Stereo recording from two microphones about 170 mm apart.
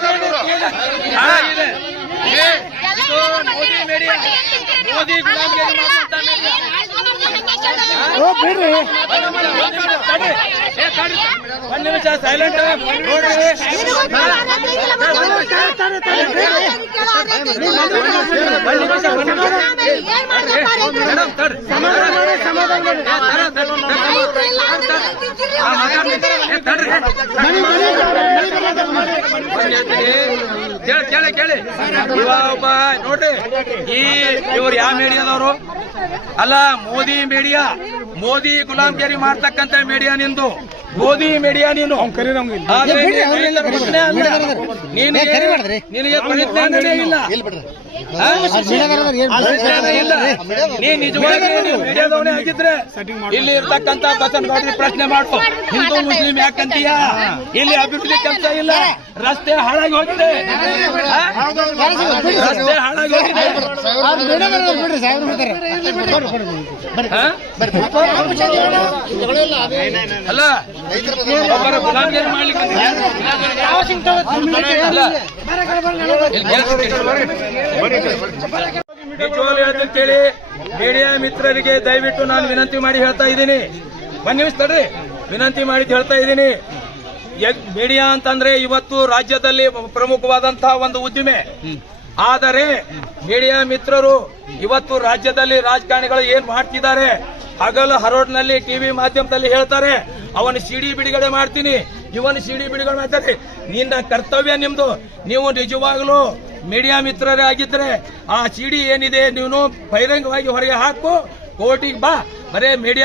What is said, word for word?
ಒಂದು ನಿಮಿಷ ಸೈಲೆಂಟ್ ಕೇಳಿ ಕೇಳಿ ಕೇಳಿ ಒಬ್ಬ ನೋಡ್ರಿ ಈ ಇವ್ರು ಯಾವ ಮೀಡಿಯಾದವರು ಅಲ್ಲ, ಮೋದಿ ಮೀಡಿಯಾ, ಮೋದಿ ಗುಲಾಮ್ಗಿರಿ ಮಾಡ್ತಕ್ಕಂತ ಮೀಡಿಯಾ ನಿಂದು, ಮೋದಿ ಮೀಡಿಯಾ ನೀನು. ನಿನಗೆ ಪರಿಜ್ಞಾನನೇ ಇಲ್ಲ, ನೀ ನಿಜವಾಗಿ ಮೀಡಿಯಾದವನೇ ಆಗಿದ್ರೆ ಇಲ್ಲಿ ಇರ್ತಕ್ಕಂತ ಬಸವನಗೌಡರಿಗೆ ಪ್ರಶ್ನೆ ಮಾಡು, ಹಿಂದೂ ಮುಸ್ಲಿಂ ಯಾಕಂತೀಯ? ಇಲ್ಲಿ ಅಭಿವೃದ್ಧಿ ಕೆಲಸ ಇಲ್ಲ, ರಸ್ತೆ ಹಾಳಾಗಿ ಹೋಗಿದೆ, ರಸ್ತೆ ಹಾಳಾಗಿ ಹೋಗಿದೆ. ಅಲ್ಲ ಒಬ್ಬರ ಗುಲಾಮ್ಗಿರಿ ಮಾಡ್ಲಿಕ್ಕೆ ನಿಜವಾಗ್ಲೂ ಹೇಳ್ತೀನಿ ಕೇಳಿ. ಮೀಡಿಯಾ ಮಿತ್ರರಿಗೆ ದಯವಿಟ್ಟು ನಾನು ವಿನಂತಿ ಮಾಡಿ ಹೇಳ್ತಾ ಇದ್ದೀನಿ, ಒಂದ್ ನಿಮಿಷ ತಡ್ರಿ, ವಿನಂತಿ ಮಾಡಿ ಹೇಳ್ತಾ ಇದ್ದೀನಿ. ಮೀಡಿಯಾ ಅಂತಂದ್ರೆ ಇವತ್ತು ರಾಜ್ಯದಲ್ಲಿ ಪ್ರಮುಖವಾದಂತಹ ಒಂದು ಉದ್ದಿಮೆ. ಆದರೆ ಮೀಡಿಯಾ ಮಿತ್ರರು ಇವತ್ತು ರಾಜ್ಯದಲ್ಲಿ ರಾಜಕಾರಣಿಗಳು ಏನ್ ಮಾಡ್ತಿದ್ದಾರೆ, ಹಗಲು ಹರೋಡ್ನಲ್ಲಿ ಟಿವಿ ಮಾಧ್ಯಮದಲ್ಲಿ ಹೇಳ್ತಾರೆ, ಅವನು ಸಿಡಿ ಬಿಡುಗಡೆ ಮಾಡ್ತೀನಿ, ಇವನು ಸಿಡಿ ಬಿಡುಗಡೆ ಮಾಡ್ತಾರೆ. ನಿನ್ನ ಕರ್ತವ್ಯ ನಿಮ್ದು. ನೀವು ನಿಜವಾಗ್ಲೂ ಮೀಡಿಯಾ ಮಿತ್ರರೇ ಆಗಿದ್ರೆ ಆ ಸಿಡಿ ಏನಿದೆ ನೀವು ಬಹಿರಂಗವಾಗಿ ಹೊರಗೆ ಹಾಕು, ಕೋರ್ಟಿಗೆ ಬಾ. ಬರೇ ಮೀಡಿಯಾ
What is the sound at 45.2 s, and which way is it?
Speech, 65° left (ahead or behind).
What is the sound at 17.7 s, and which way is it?
Speech, 20° left (ahead or behind).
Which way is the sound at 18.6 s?
5° right (ahead or behind).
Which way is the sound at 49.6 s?
45° left (ahead or behind).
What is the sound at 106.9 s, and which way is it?
A man's voice, 10° left (ahead or behind).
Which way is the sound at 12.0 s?
15° right (ahead or behind).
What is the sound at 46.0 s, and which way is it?
A man's voice, 20° left (ahead or behind).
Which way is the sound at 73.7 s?
30° left (ahead or behind).